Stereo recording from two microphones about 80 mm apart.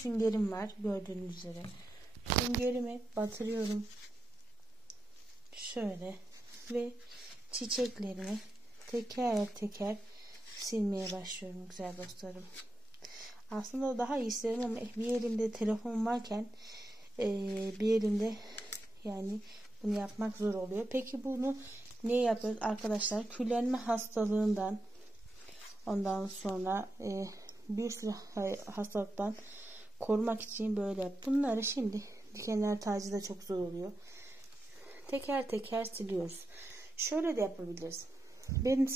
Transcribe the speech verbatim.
Süngerim var gördüğünüz üzere. Süngerimi batırıyorum. Şöyle ve çiçeklerimi teker teker silmeye başlıyorum güzel dostlarım. Aslında daha iyi isterim ama bir elimde telefon varken bir elimde yani bunu yapmak zor oluyor. Peki bunu niye yapıyoruz arkadaşlar? Küllenme hastalığından, ondan sonra e, bir sürü hastalıktan korumak için böyle. Bunları şimdi dikenler tacı da çok zor oluyor. Teker teker siliyoruz. Şöyle de yapabiliriz. Benim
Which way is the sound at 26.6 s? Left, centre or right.
Right.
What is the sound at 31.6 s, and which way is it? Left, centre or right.
Speech, right.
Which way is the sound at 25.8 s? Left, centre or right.
Centre.